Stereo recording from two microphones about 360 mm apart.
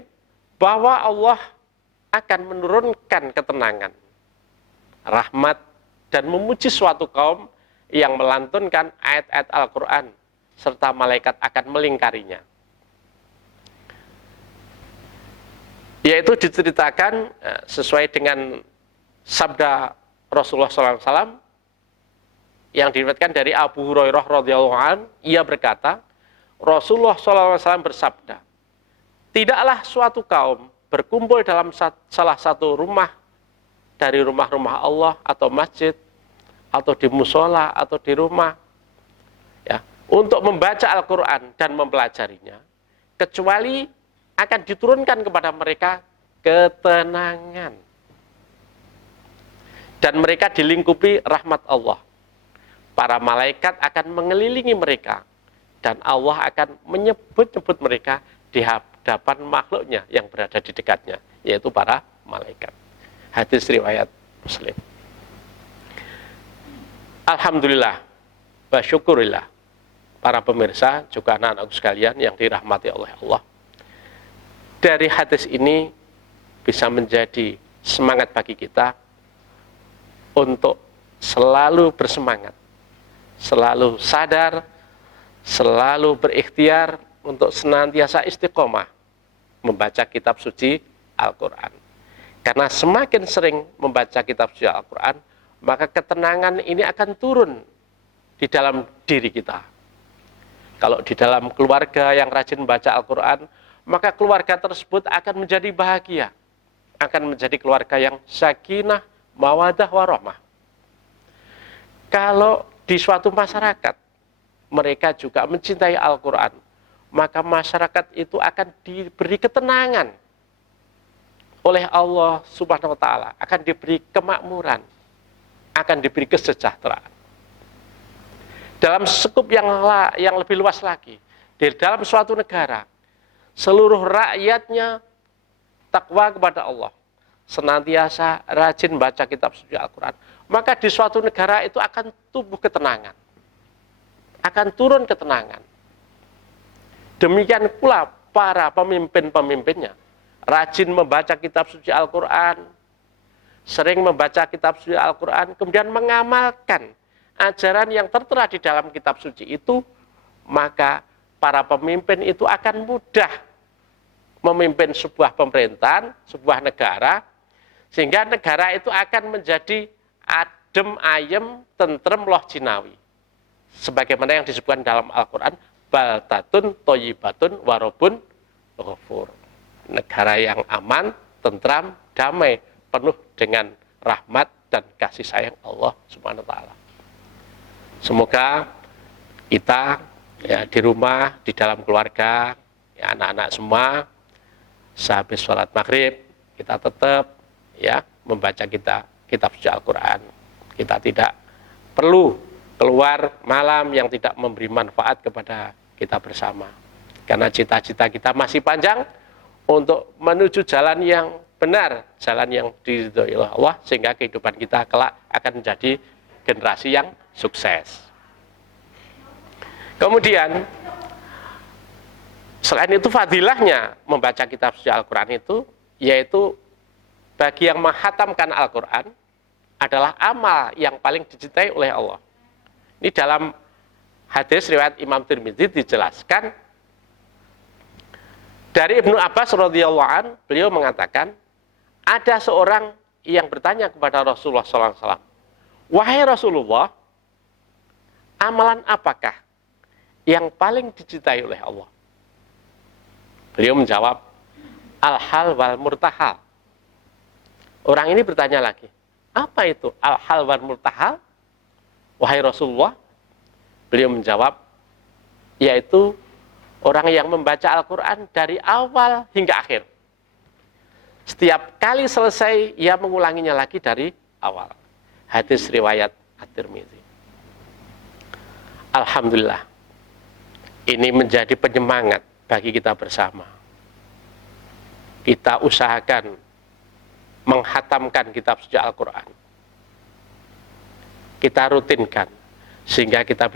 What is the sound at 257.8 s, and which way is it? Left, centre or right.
A man's voice, centre.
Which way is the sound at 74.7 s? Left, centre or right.
Centre.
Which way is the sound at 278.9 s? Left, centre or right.
Centre.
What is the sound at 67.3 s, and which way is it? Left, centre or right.
Speech, centre.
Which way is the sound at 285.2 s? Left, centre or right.
Centre.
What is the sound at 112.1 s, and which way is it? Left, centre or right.
Speech, centre.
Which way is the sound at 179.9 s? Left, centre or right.
Centre.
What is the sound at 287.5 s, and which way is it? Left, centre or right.
A man's voice, centre.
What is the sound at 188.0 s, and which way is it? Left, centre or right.
A man's voice, centre.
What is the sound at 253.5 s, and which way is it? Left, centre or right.
A man's voice, centre.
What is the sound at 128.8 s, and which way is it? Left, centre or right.
A man's voice, centre.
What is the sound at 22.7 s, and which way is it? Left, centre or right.
Speech, centre.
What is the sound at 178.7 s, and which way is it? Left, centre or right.
Speech, centre.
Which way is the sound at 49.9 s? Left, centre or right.
Centre.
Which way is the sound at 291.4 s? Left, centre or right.
Centre.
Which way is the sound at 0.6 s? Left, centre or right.
Centre.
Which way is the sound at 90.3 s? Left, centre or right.
Centre.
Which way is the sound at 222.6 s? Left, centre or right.
Centre.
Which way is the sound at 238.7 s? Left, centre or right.
Centre.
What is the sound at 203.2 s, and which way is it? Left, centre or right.
A man's voice, centre.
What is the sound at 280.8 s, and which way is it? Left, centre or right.
Speech, centre.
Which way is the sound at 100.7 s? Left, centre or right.
Centre.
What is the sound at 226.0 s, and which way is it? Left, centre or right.
Speech, centre.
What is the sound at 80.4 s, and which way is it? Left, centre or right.
Speech, centre.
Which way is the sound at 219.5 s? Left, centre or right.
Centre.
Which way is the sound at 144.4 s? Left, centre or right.
Centre.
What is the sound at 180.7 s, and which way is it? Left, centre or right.
Speech, centre.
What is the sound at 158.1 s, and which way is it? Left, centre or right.
Speech, centre.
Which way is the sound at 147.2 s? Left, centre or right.
Centre.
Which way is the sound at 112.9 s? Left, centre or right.
Centre.